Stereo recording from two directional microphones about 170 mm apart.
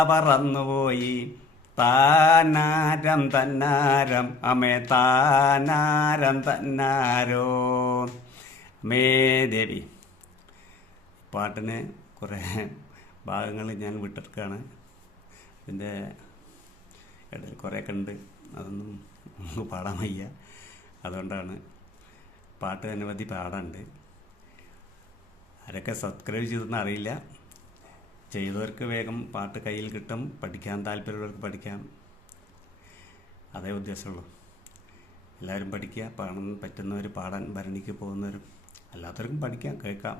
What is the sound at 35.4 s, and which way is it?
Speech, 15° left (ahead or behind).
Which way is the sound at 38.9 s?
15° left (ahead or behind).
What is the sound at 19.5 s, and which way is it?
Mantra, 10° left (ahead or behind).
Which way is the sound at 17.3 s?
15° left (ahead or behind).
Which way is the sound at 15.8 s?
15° left (ahead or behind).